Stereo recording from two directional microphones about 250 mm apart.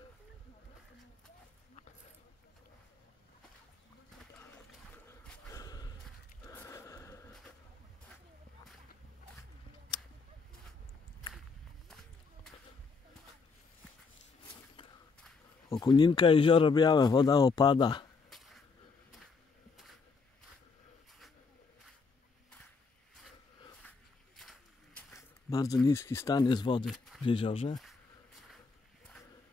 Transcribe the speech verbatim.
Okuninka, jezioro białe, woda opada. Bardzo niski stan jest wody w jeziorze.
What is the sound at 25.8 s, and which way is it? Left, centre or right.
Speech, centre.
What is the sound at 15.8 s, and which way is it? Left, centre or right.
Speech, centre.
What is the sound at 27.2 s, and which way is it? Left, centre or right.
Speech, left.